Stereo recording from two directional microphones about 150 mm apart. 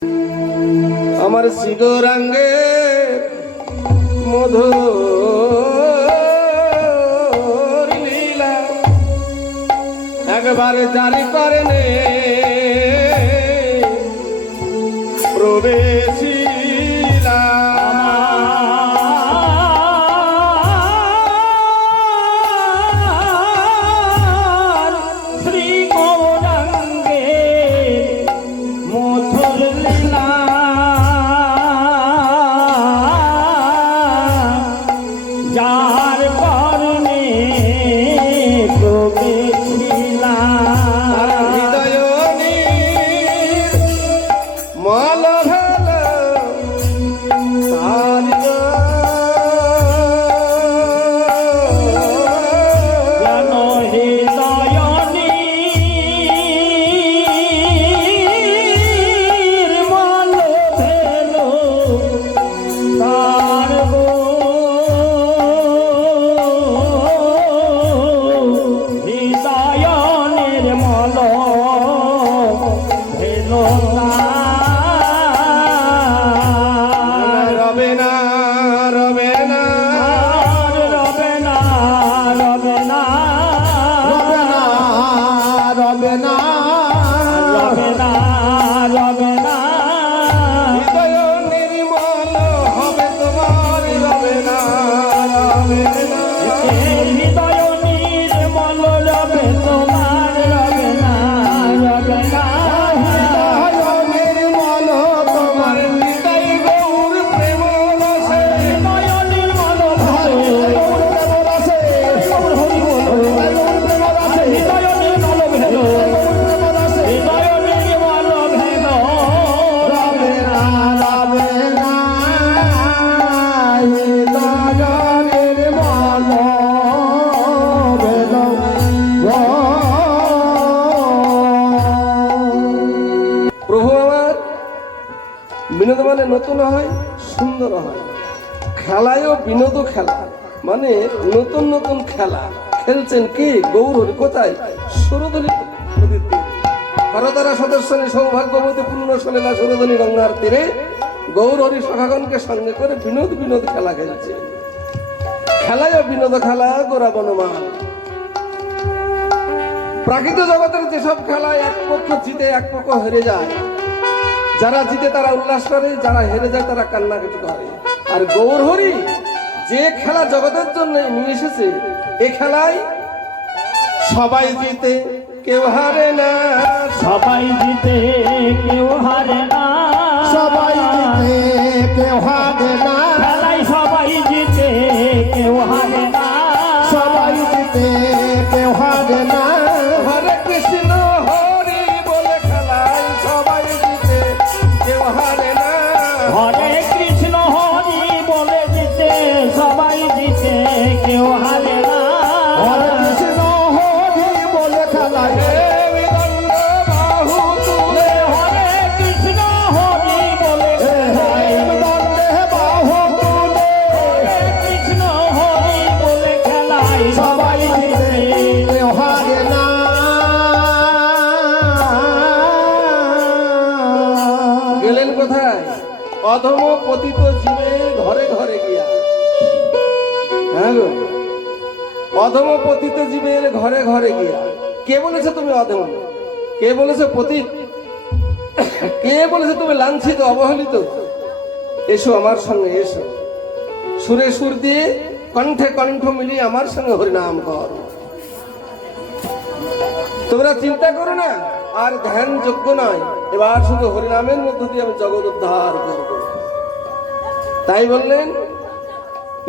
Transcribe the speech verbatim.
আমার সিগরাঙ্গে মধুর লীলা একবারে জারি করেনে প্রবেশিলা বিনোদ মানে নতুন হয়, সুন্দর হয়। খেলায়ও বিনোদ খেলা মানে নতুন নতুন খেলা খেলছেন কি গৌরহরি কোথায় সুরধনী নদীতে হরতারা সদস্যনী সৌভাগ্যবতী পূর্ণ সলীলা সুরধনী গঙ্গার তীরে গৌরহরি সখাগণকে সঙ্গে করে বিনোদ বিনোদ খেলা খেলছে। খেলায়ও বিনোদ খেলা গোরা বনমাল। প্রাকৃত জগতের যেসব খেলায় এক পক্ষ জিতে এক পক্ষ হেরে যায়, যারা জিতে তারা উল্লাস করে, যারা হেরে যায় তারা কান্নাকাটি করে। আর গৌরহরি যে খেলা জগতের জন্য নিয়ে এসেছে, এ খেলায় সবাই জিতে কেউ হারে না, সবাই জিতে কেউ হারে না, সবাই জিতে কেউ হারে না, খেলায় সবাই জিতে কেউ হারে না, সবাই জিতে কেউ হারে না। হরে কৃষ্ণ হরি বলে খেলায় সবাই জিতে কেউ হারে না, হরে কৃষ্ণ হরি বলে জিতে সবাই জিতে কেউ হারে না, হরে কৃষ্ণ হরি বলে খেলায় মৃদঙ্গ বাহু তুলে, হরে কৃষ্ণ হরি বলে খেলায় মৃদঙ্গে বাহু তুলে, হরে কৃষ্ণ হরি বলে খেলায় সবাই জিতে কেউ হারে না। গেলেন কোথায়? অধম পতিত জীবে ঘরে ঘরে গিয়া। হ্যাঁ গো, অধম পতিত জীবের ঘরে ঘরে গিয়া। কে বলেছে তুমি অধম? কে বলেছে পতিত? কে বলেছে তুমি লাঞ্ছিত অবহেলিত? এসো আমার সঙ্গে, এসো সুরে সুর দিয়ে কণ্ঠে কণ্ঠ মিলিয়ে আমার সঙ্গে হরিনাম কর। তোমরা চিন্তা করো না, আর ধ্যান যোগ্য নয়, এবার শুধু হরিনামের মধ্য দিয়ে আমি জগৎ উদ্ধার করব। তাই বললেন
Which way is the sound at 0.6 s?
25° left (ahead or behind).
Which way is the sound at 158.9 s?
30° left (ahead or behind).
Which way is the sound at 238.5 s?
30° left (ahead or behind).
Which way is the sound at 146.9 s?
25° left (ahead or behind).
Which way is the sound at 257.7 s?
25° left (ahead or behind).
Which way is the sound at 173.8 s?
25° left (ahead or behind).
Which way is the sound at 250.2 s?
25° left (ahead or behind).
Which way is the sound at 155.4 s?
30° left (ahead or behind).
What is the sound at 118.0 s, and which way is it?
Music, 30° left (ahead or behind).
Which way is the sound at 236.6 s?
30° left (ahead or behind).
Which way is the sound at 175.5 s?
25° left (ahead or behind).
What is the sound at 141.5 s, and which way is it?
Speech, 25° left (ahead or behind).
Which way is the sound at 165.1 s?
25° left (ahead or behind).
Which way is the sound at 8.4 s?
30° left (ahead or behind).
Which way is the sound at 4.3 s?
25° left (ahead or behind).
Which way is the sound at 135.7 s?
30° left (ahead or behind).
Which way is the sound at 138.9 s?
30° left (ahead or behind).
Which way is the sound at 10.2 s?
30° left (ahead or behind).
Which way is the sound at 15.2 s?
30° left (ahead or behind).